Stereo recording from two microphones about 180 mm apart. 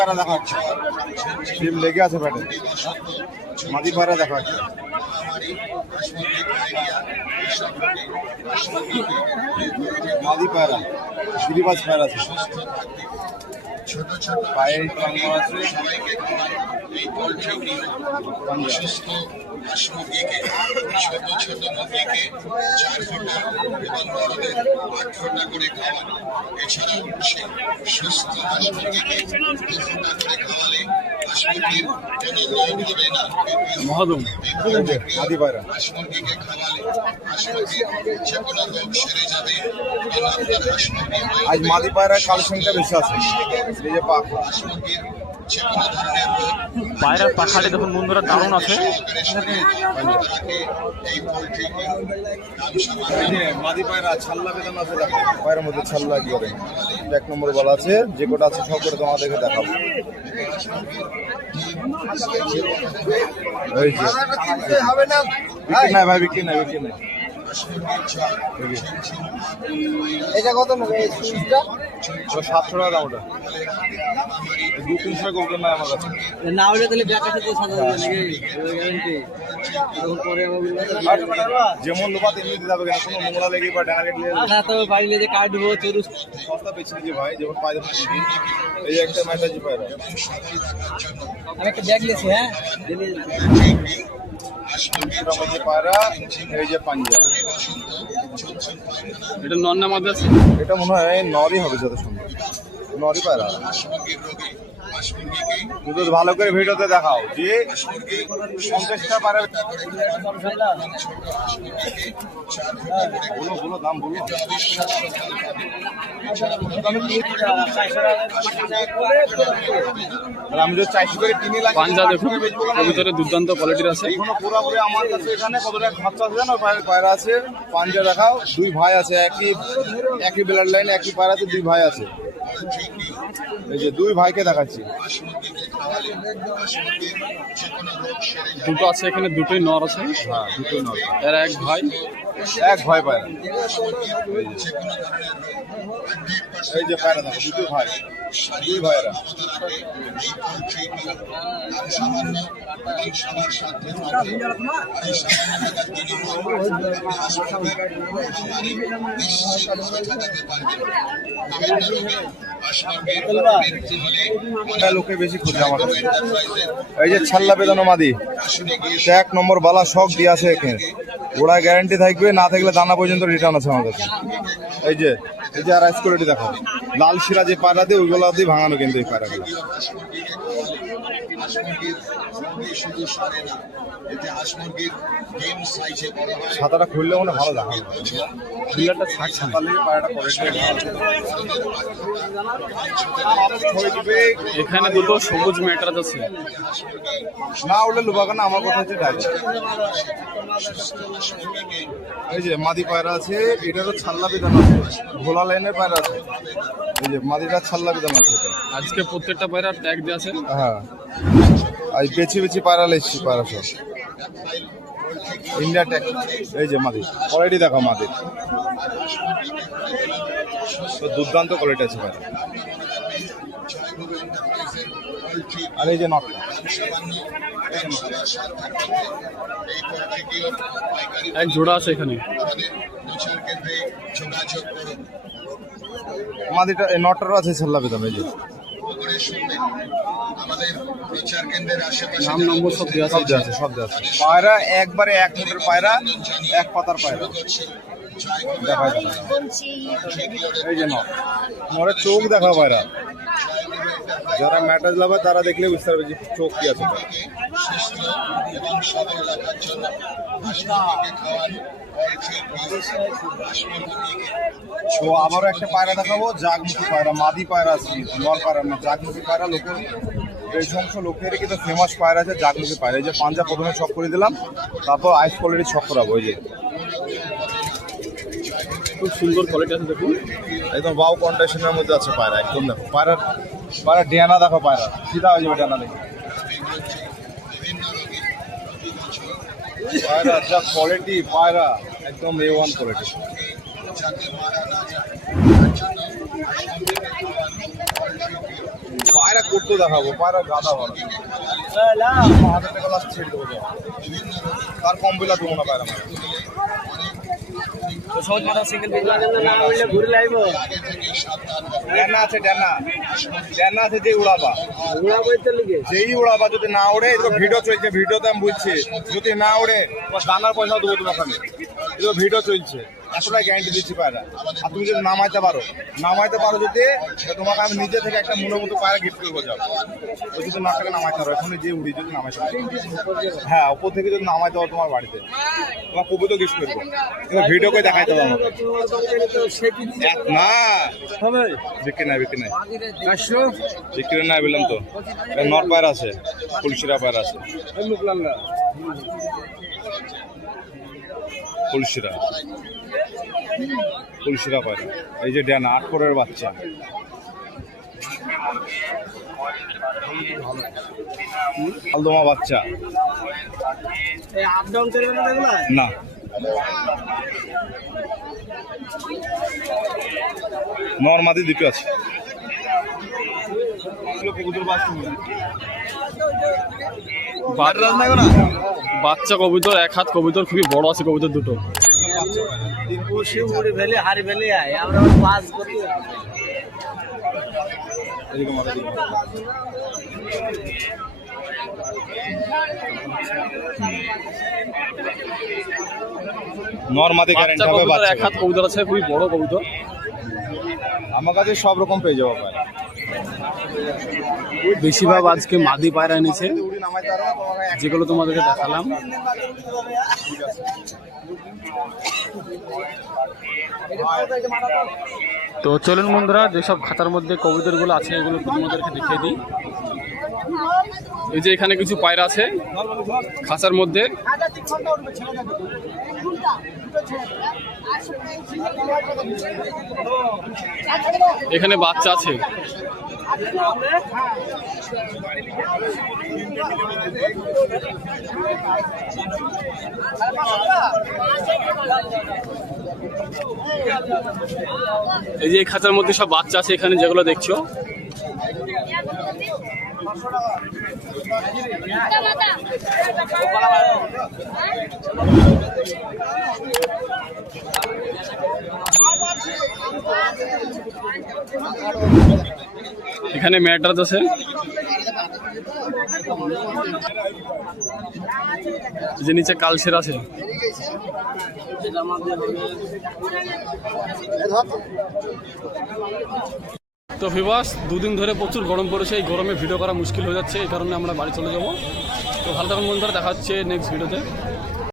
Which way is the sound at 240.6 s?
60° left (ahead or behind).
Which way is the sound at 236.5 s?
5° right (ahead or behind).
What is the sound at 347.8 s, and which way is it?
Speech, 35° right (ahead or behind).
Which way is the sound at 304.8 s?
40° left (ahead or behind).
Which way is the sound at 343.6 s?
40° left (ahead or behind).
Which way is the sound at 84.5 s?
30° right (ahead or behind).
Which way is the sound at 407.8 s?
10° left (ahead or behind).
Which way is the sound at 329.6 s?
15° right (ahead or behind).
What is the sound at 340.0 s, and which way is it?
Speech, 65° left (ahead or behind).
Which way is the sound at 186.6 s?
35° right (ahead or behind).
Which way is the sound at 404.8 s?
10° left (ahead or behind).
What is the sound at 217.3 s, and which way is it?
A man's voice, 35° right (ahead or behind).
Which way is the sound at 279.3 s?
5° left (ahead or behind).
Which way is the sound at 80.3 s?
45° right (ahead or behind).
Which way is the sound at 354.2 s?
65° left (ahead or behind).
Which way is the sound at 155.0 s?
70° left (ahead or behind).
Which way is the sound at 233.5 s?
90° left.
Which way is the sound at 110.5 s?
20° left (ahead or behind).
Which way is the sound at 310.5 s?
5° right (ahead or behind).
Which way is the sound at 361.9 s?
55° left (ahead or behind).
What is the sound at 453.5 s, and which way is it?
Speech, 5° left (ahead or behind).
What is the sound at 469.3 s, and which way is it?
Speech, 15° left (ahead or behind).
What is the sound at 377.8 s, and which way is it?
A man's voice, 45° left (ahead or behind).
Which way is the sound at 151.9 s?
70° left (ahead or behind).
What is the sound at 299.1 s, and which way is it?
Bicycle bell, 45° right (ahead or behind).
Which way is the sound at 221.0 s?
35° right (ahead or behind).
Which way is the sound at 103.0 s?
20° right (ahead or behind).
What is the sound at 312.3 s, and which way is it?
Speech, 50° left (ahead or behind).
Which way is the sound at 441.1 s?
40° right (ahead or behind).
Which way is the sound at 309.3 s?
60° right (ahead or behind).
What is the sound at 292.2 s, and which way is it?
Speech, 60° right (ahead or behind).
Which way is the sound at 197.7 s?
10° left (ahead or behind).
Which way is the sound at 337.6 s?
55° left (ahead or behind).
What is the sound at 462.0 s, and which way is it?
Speech, centre (ahead or behind).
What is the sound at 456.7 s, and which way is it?
Speech, centre (ahead or behind).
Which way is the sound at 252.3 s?
50° right (ahead or behind).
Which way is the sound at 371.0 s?
60° left (ahead or behind).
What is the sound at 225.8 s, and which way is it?
Speech, 30° right (ahead or behind).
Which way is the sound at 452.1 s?
50° left (ahead or behind).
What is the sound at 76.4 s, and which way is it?
A man's voice, 45° right (ahead or behind).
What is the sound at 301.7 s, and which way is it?
Speech, 5° right (ahead or behind).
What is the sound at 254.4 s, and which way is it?
A man's voice, 50° right (ahead or behind).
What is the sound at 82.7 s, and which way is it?
A man's voice, 10° left (ahead or behind).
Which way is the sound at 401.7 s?
30° left (ahead or behind).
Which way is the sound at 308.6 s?
65° left (ahead or behind).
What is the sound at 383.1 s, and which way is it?
Speech, 25° right (ahead or behind).